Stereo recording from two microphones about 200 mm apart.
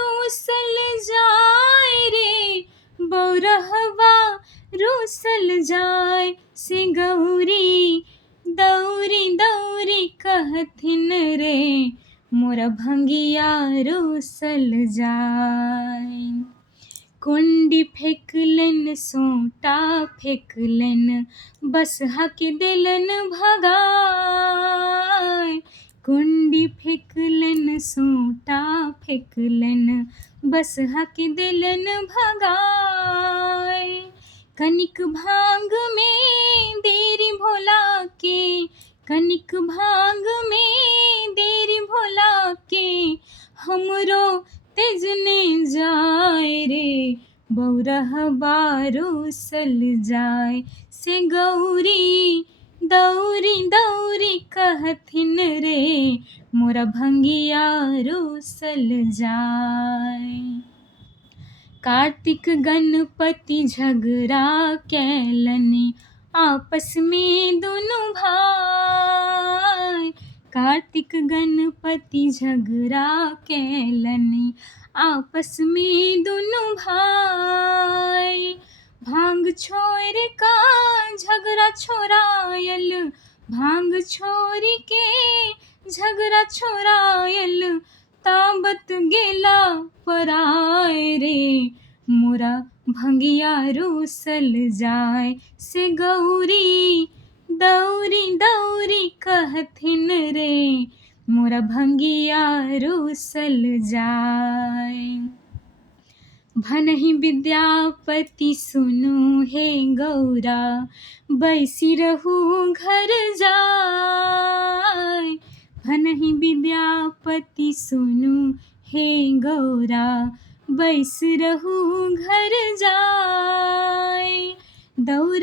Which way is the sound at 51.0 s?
15° left (ahead or behind).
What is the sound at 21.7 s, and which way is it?
Speech, 20° left (ahead or behind).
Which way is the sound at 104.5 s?
15° left (ahead or behind).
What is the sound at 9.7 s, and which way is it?
Female singing, 20° left (ahead or behind).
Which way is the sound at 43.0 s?
20° left (ahead or behind).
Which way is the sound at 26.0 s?
20° left (ahead or behind).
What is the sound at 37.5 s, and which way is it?
Speech, 20° left (ahead or behind).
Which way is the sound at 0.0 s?
20° left (ahead or behind).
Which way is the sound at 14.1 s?
20° left (ahead or behind).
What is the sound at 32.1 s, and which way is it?
Speech, 15° left (ahead or behind).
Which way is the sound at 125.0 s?
15° left (ahead or behind).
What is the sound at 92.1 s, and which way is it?
Female singing, 20° left (ahead or behind).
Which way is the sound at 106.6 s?
15° left (ahead or behind).